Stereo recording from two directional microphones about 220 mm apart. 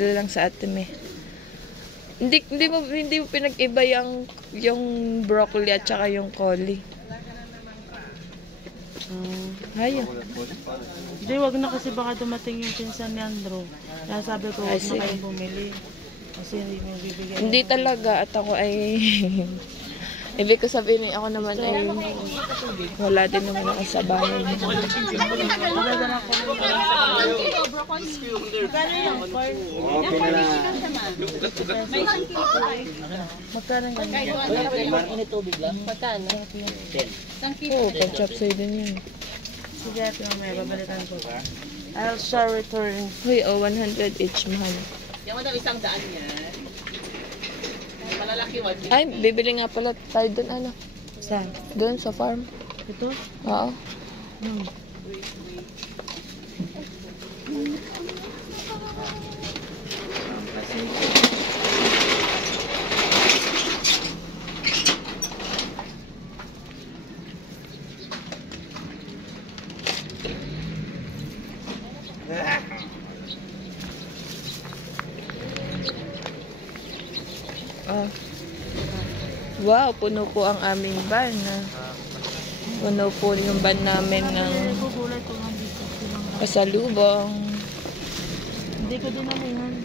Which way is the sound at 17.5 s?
25° left (ahead or behind).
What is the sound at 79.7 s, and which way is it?
Speech, 30° left (ahead or behind).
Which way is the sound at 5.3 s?
40° left (ahead or behind).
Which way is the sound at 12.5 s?
Centre (ahead or behind).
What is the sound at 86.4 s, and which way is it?
Speech, 25° left (ahead or behind).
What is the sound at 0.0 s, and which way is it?
Speech, 40° left (ahead or behind).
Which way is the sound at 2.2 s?
40° left (ahead or behind).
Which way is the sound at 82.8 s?
20° left (ahead or behind).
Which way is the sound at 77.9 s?
40° left (ahead or behind).